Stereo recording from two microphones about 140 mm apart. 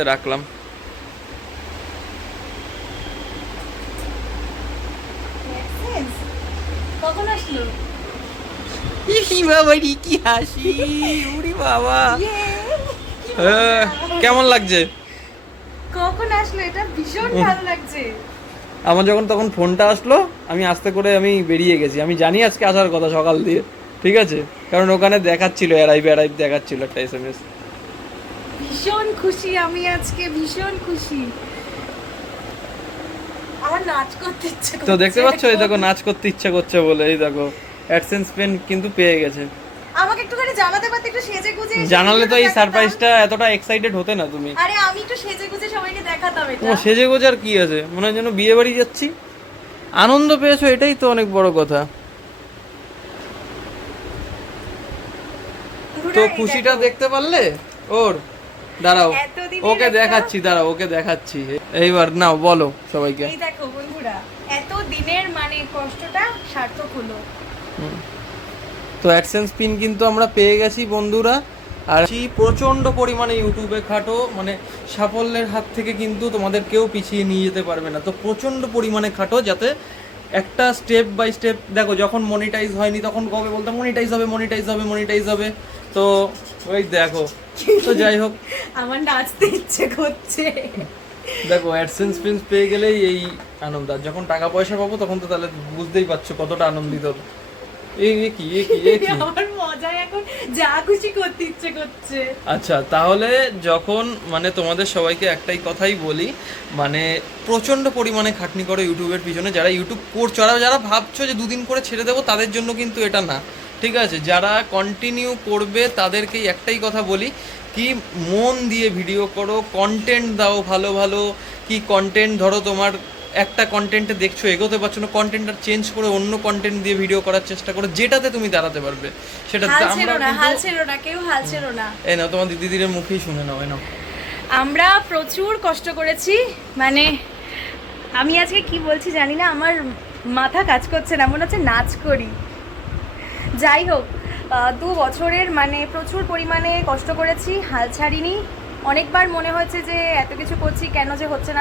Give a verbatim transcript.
রাখলাম। কখন আসলো? কি হাসি! উড়ি বাবা, কেমন লাগছে? কখন আসলো? এটা ভীষণ ভালো লাগছে। আমার যখন তখন ফোনটা আসলো, আমি আস্তে করে আমি বেরিয়ে গেছি। আমি জানি আজকে আসার কথা সকাল দিয়ে, ঠিক আছে, কারণ ওখানে দেখাচ্ছিল অ্যারাইভ অ্যারাইভ দেখাচ্ছিল একটা এসএমএস। ভীষণ খুশি আমি আজকে, ভীষণ খুশি। আমার নাচ করতে ইচ্ছে করছে। তো দেখতে পাচ্ছ, এই দেখো নাচ করতে ইচ্ছা করছে বলে, এই দেখো অ্যাডসেন্স পেন কিন্তু পেয়ে গেছে। আমাকে একটুখানি জানাতে পারতে, একটু সেজে গুজে। জানালে তো এই সারপ্রাইজটা এতটা এক্সাইটেড হতে না তুমি। আরে আমি একটু সেজে গুজে সবাইকে দেখাতাম এটা। ও সেজে গুজে আর কি আছে, মনে হয় যেন বিয়ে বাড়ি যাচ্ছি। আনন্দ পেয়েছো, এটাই তো অনেক বড় কথা। তো খুশিটা দেখতে পারলে ওর? দাঁড়াও ওকে দেখাচ্ছি, দাঁড়াও ওকে দেখাচ্ছি। এইবার নাও বলো সবাইকে। এই দেখো বন্ধুরা, এত দিনের মানে কষ্টটা সার্থক হলো। তো অ্যাডসেন্স পিন কিন্তু আমরা পেয়ে গেছি বন্ধুরা। আর প্রচণ্ড পরিমাণে ইউটিউবে খাটো, মানে সাফল্যের হাত থেকে কিন্তু তোমাদের কেউ পিছিয়ে নিয়ে যেতে পারবে না। তো প্রচণ্ড পরিমাণে খাটো, যাতে একটা স্টেপ বাই স্টেপ। দেখো যখন মনিটাইজ হয়নি তখন কবে বলতাম মনিটাইজ হবে মনিটাইজ হবে মনিটাইজ হবে, তো ওই দেখো। তো যাই হোক, আমার নাচতে ইচ্ছে করছে। দেখো অ্যাডসেন্স পিন পেয়ে গেলেই এই আনন্দ। আর যখন টাকা পয়সা পাবো তখন তো তাহলে বুঝতেই পারছো কতটা আনন্দিত। আচ্ছা তাহলে যখন মানে তোমাদের সবাইকে একটাই কথাই বলি, মানে প্রচন্ড পরিমাণে খাটনি করো ইউটিউবের পিছনে। যারা ইউটিউব করছো, যারা যারা ভাবছো যে দুদিন করে ছেড়ে দেবো, তাদের জন্য কিন্তু এটা না, ঠিক আছে। যারা কন্টিনিউ করবে তাদেরকেই একটাই কথা বলি, কি মন দিয়ে ভিডিও করো, কন্টেন্ট দাও ভালো ভালো। কি কন্টেন্ট, ধরো তোমার একটা কন্টেন্টে দেখছো এগোতে পারছো না, কন্টেন্টটা চেঞ্জ করে অন্য কন্টেন্ট দিয়ে ভিডিও করার চেষ্টা করো, যেটাতে তুমি দাঁড়াতে পারবে সেটাতে। আমরা হাল ছেড়ো না, কেউ হাল ছেড়ো না। এই নাও তোমার দিদিদের মুখেই শুনে নাও। এই নাও, আমরা প্রচুর কষ্ট করেছি। মানে আমি আজকে কি বলছি জানি না, আমার মাথা কাজ করছে না, মনে হচ্ছে নাচ করি। যাই হোক, দু বছরের মানে প্রচুর পরিমাণে কষ্ট করেছি, হাল ছাড়িনি। অনেকবার মনে হয়েছে যে এত কিছু করছি কেন যে হচ্ছে না।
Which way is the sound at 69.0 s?
20° right (ahead or behind).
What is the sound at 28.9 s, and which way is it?
Speech, 5° left (ahead or behind).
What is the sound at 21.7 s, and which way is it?
A woman's voice, 15° left (ahead or behind).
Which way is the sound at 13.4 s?
10° left (ahead or behind).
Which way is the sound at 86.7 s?
Centre (ahead or behind).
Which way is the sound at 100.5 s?
15° left (ahead or behind).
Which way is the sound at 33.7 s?
Centre (ahead or behind).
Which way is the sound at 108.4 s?
Centre (ahead or behind).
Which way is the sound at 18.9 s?
15° left (ahead or behind).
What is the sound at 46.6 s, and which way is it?
Speech, 10° left (ahead or behind).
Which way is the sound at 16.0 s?
Centre (ahead or behind).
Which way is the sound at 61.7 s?
10° right (ahead or behind).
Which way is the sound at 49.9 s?
Centre (ahead or behind).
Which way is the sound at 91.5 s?
5° right (ahead or behind).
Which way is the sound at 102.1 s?
Centre (ahead or behind).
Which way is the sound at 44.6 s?
Centre (ahead or behind).